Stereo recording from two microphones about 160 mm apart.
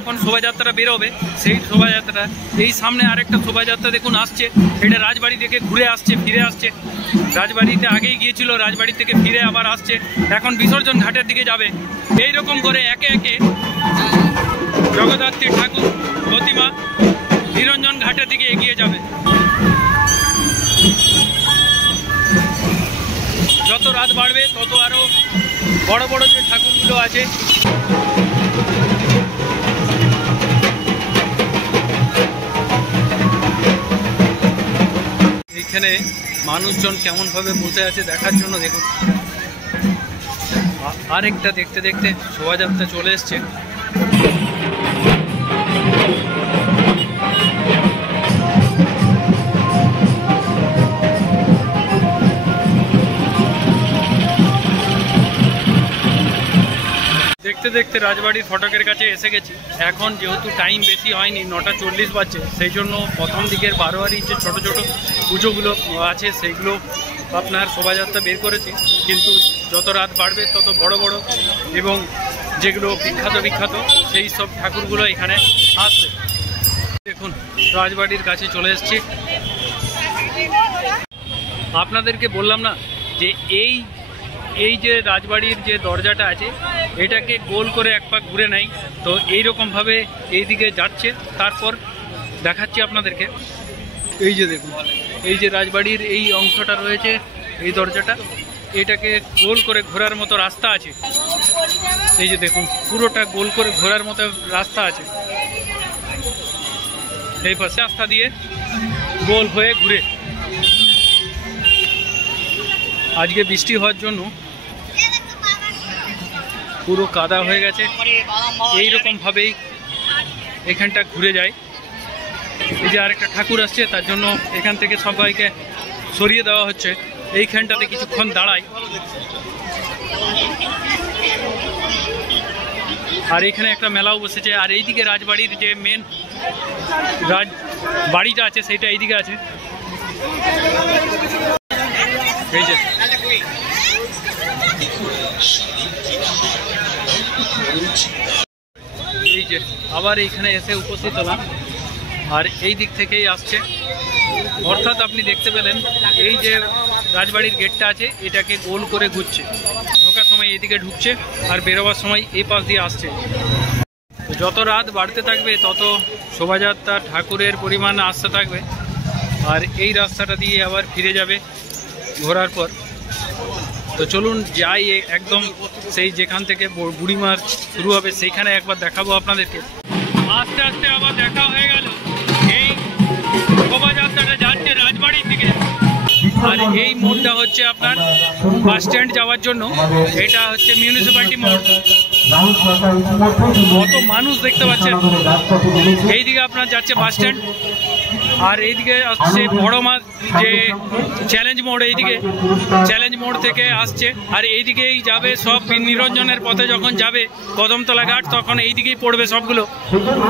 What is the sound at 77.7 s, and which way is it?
Speech, centre (ahead or behind).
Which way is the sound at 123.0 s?
10° left (ahead or behind).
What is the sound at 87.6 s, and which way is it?
Speech, 10° left (ahead or behind).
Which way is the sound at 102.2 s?
5° left (ahead or behind).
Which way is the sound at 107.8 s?
15° left (ahead or behind).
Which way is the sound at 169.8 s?
5° left (ahead or behind).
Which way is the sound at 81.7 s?
15° left (ahead or behind).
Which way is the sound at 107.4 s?
Centre (ahead or behind).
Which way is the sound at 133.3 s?
20° left (ahead or behind).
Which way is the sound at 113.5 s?
10° left (ahead or behind).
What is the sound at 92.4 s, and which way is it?
Speech, 10° left (ahead or behind).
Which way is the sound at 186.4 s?
10° right (ahead or behind).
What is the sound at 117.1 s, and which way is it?
Speech, 10° left (ahead or behind).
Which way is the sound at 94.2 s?
5° right (ahead or behind).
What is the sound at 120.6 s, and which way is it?
Speech, 5° left (ahead or behind).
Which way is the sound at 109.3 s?
25° left (ahead or behind).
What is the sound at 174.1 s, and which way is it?
Speech, 5° left (ahead or behind).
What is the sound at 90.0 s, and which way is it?
Speech, 55° right (ahead or behind).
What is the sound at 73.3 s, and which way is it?
Speech, centre (ahead or behind).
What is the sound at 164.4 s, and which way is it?
Speech, 10° left (ahead or behind).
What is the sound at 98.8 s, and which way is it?
Speech, 20° left (ahead or behind).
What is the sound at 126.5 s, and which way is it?
Speech, centre (ahead or behind).